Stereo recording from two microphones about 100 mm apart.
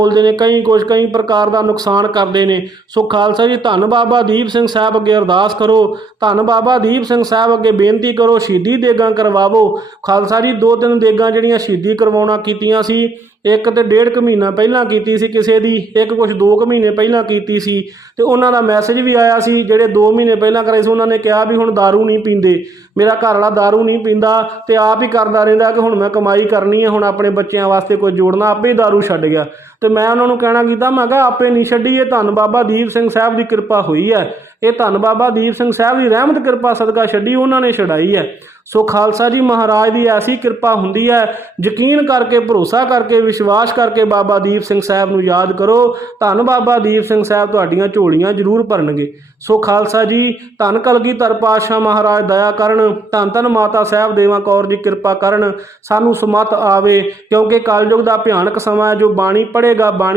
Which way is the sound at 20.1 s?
35° right (ahead or behind).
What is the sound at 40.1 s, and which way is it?
A man's voice, 25° right (ahead or behind).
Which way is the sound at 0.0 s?
40° right (ahead or behind).